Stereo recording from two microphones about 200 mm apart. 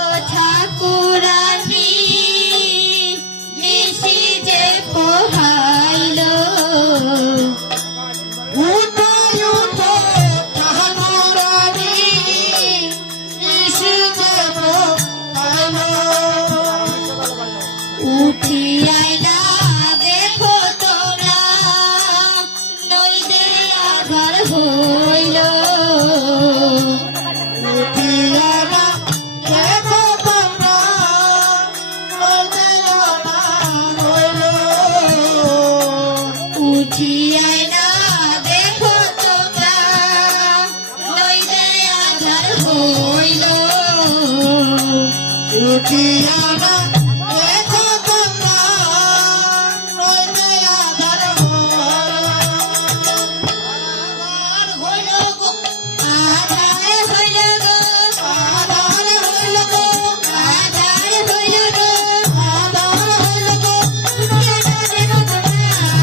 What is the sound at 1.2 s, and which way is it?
Child singing, 35° left (ahead or behind).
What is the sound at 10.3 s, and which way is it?
Music, 35° left (ahead or behind).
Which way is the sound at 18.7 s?
35° left (ahead or behind).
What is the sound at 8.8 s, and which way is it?
Music, 35° left (ahead or behind).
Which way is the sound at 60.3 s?
35° left (ahead or behind).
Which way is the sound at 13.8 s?
35° left (ahead or behind).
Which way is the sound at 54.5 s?
35° left (ahead or behind).